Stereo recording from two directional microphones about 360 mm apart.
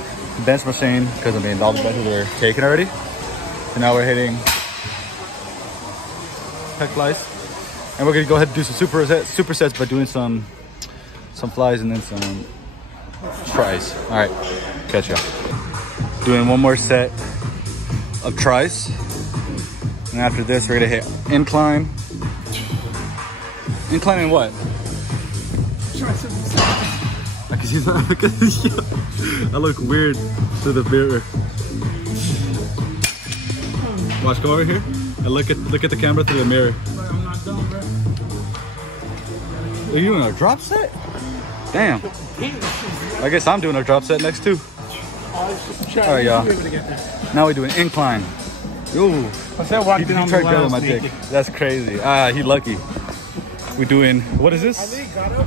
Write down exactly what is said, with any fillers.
bench machine, because I mean all the benches were taken already. So now we're hitting pec flies, and we're gonna go ahead and do some super super sets by doing some some flies and then some tries. All right, catch ya. Doing one more set of tries, and after this we're gonna hit incline. Incline and what? Triceps. I can see that. I look weird through the mirror. Watch, go over here and look at look at the camera through the mirror. I'm not done, bro. Are you doing a drop set? Damn. I guess I'm doing a drop set next too. All right, y'all. Now we're doing incline. Ooh. He, he tried grabbing my dick. That's crazy. Ah, he lucky. We're doing, what is this?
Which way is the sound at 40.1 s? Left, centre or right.
Centre.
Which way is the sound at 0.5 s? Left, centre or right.
Centre.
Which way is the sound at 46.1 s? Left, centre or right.
Centre.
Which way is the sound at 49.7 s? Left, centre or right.
Centre.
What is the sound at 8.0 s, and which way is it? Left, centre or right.
Speech, centre.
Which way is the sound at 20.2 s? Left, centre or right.
Centre.